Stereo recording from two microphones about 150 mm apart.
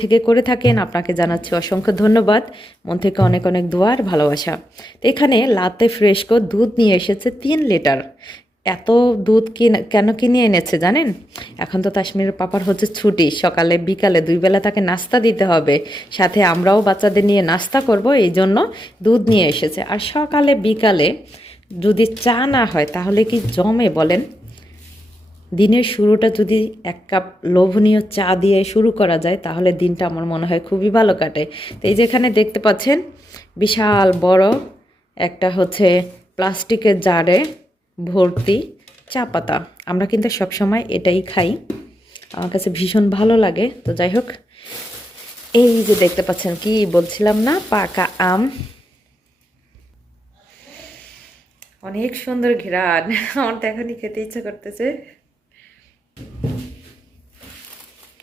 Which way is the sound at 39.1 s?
30° left (ahead or behind).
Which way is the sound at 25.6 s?
35° left (ahead or behind).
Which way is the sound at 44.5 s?
40° left (ahead or behind).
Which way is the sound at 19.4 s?
35° left (ahead or behind).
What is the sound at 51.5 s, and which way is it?
Speech, 5° left (ahead or behind).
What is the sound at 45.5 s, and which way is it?
Speech, 25° left (ahead or behind).